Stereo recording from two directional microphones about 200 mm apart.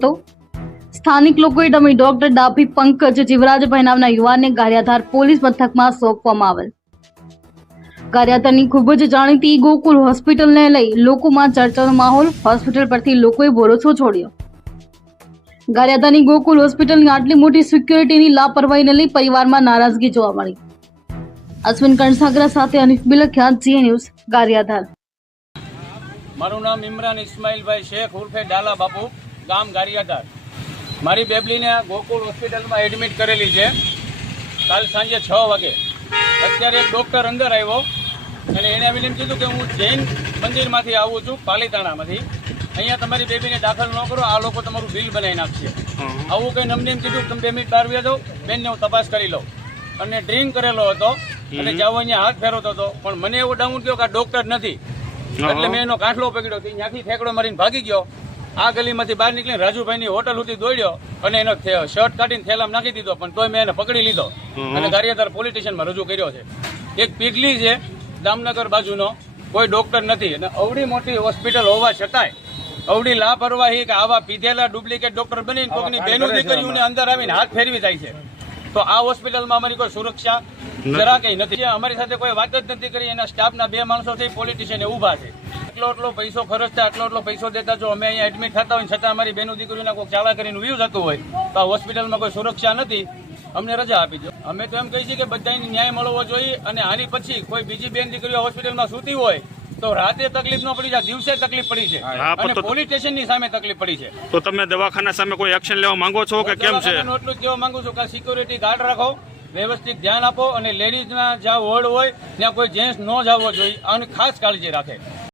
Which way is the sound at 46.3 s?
30° right (ahead or behind).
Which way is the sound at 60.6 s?
25° right (ahead or behind).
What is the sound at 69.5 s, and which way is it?
A man's voice, 30° right (ahead or behind).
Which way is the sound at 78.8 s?
25° right (ahead or behind).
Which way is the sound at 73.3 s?
30° right (ahead or behind).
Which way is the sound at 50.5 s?
30° right (ahead or behind).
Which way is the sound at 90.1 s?
25° right (ahead or behind).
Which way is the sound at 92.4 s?
25° right (ahead or behind).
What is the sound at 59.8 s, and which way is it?
A man's voice, 5° right (ahead or behind).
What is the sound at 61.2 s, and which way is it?
A man's voice, 5° right (ahead or behind).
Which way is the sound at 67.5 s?
25° right (ahead or behind).